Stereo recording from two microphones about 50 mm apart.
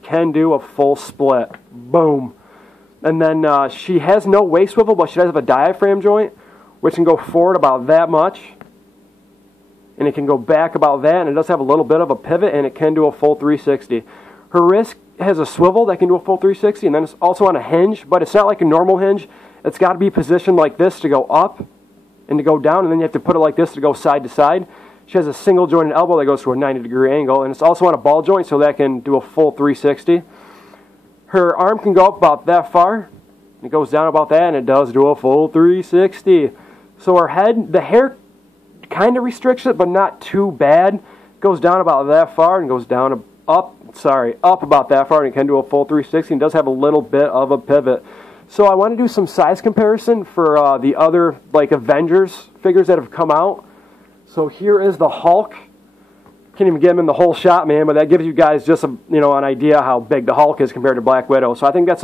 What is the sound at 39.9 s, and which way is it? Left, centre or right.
Speech, centre.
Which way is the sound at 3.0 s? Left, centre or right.
Centre.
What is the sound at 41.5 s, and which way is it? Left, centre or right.
A man's voice, centre.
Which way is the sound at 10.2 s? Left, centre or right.
Left.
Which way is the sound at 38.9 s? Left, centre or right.
Right.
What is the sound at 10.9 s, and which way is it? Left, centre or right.
Speech, centre.